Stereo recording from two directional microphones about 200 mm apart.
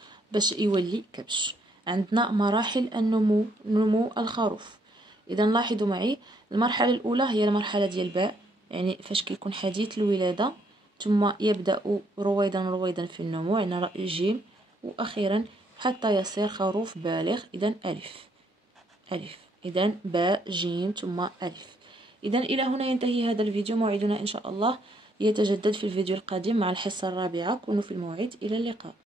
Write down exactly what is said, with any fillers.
باش يولي كبش. عندنا مراحل النمو نمو الخروف. اذا لاحظوا معي المرحله الاولى هي المرحله ديال باء، يعني فاش كيكون حديث الولاده، ثم يبدا رويدا رويدا في النمو، يعني جيم، واخيرا حتى يصير خروف بالغ. اذا الف الف اذا باء جيم ثم الف. اذا الى هنا ينتهي هذا الفيديو. موعدنا ان شاء الله يتجدد في الفيديو القادم مع الحصه الرابعه. كونوا في الموعد. الى اللقاء.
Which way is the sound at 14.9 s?
25° right (ahead or behind).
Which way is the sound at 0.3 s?
20° right (ahead or behind).